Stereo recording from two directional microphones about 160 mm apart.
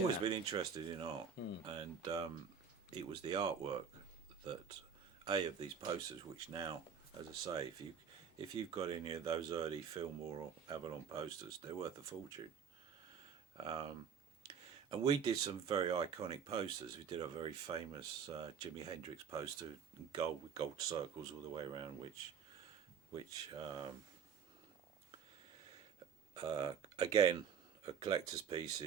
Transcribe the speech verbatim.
always been interested in art, mm. and um, it was the artwork that a of these posters, which now, as I say, if you if you've got any of those early Fillmore or Avalon posters, they're worth a fortune. Um, and we did some very iconic posters. We did a very famous uh, Jimi Hendrix poster in gold with gold circles all the way around, which which um, uh, again, a collector's piece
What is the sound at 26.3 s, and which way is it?
Speech, 25° right (ahead or behind).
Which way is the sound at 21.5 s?
30° right (ahead or behind).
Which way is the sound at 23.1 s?
25° right (ahead or behind).